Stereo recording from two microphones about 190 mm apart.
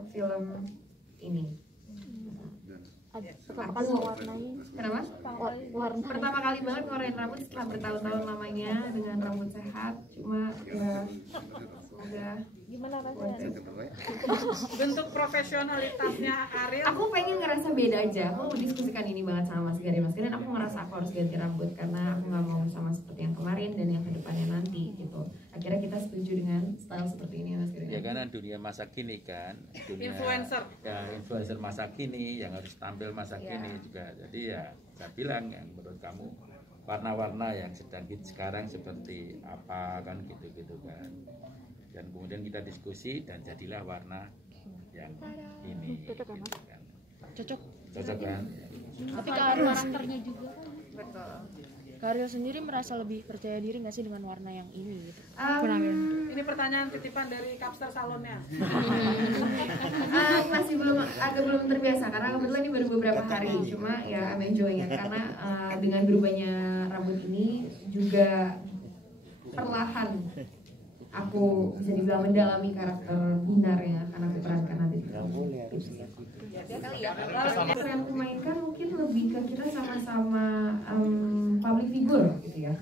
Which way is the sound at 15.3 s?
45° left (ahead or behind).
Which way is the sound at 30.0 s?
50° left (ahead or behind).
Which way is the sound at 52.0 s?
45° right (ahead or behind).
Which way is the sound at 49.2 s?
50° right (ahead or behind).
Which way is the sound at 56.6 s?
45° left (ahead or behind).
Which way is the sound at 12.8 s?
30° left (ahead or behind).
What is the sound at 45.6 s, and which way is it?
Speech, 15° right (ahead or behind).